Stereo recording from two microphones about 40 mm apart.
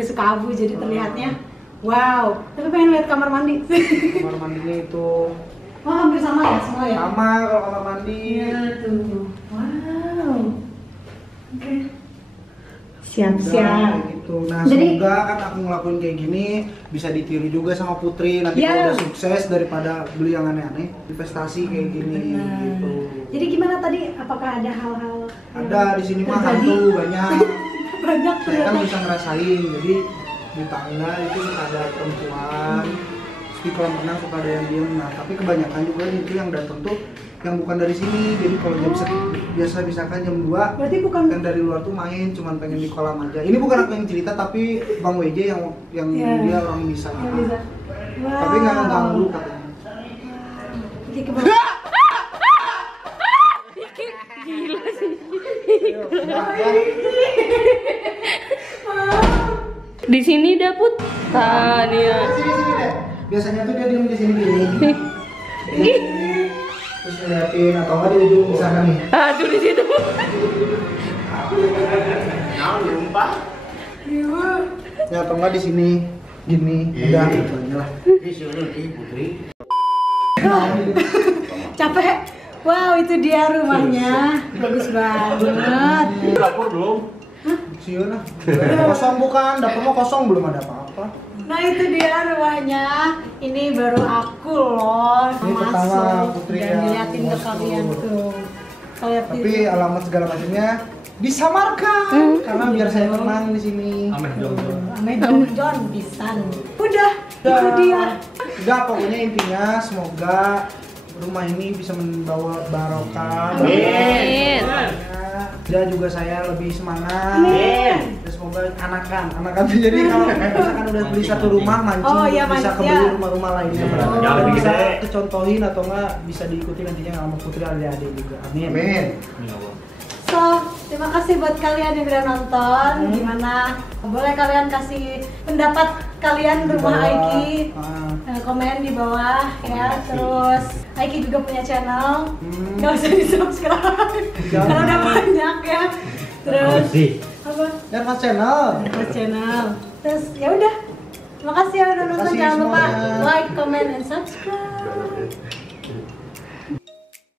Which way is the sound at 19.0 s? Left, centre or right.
Centre.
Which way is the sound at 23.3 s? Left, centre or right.
Centre.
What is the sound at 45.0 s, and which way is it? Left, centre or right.
A man's voice, centre.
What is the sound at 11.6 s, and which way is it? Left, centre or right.
Speech, centre.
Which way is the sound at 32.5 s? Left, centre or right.
Centre.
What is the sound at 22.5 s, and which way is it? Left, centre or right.
Music, centre.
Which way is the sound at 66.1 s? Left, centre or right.
Centre.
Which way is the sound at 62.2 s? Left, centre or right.
Centre.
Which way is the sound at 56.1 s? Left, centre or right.
Centre.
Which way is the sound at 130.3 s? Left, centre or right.
Centre.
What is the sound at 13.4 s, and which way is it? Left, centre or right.
A woman's voice, left.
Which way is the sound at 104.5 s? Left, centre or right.
Centre.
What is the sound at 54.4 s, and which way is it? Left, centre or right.
Chatter, left.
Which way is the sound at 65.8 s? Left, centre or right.
Right.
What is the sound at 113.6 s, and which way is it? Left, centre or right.
Sheep, centre.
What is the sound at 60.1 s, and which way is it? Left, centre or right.
A woman's voice, centre.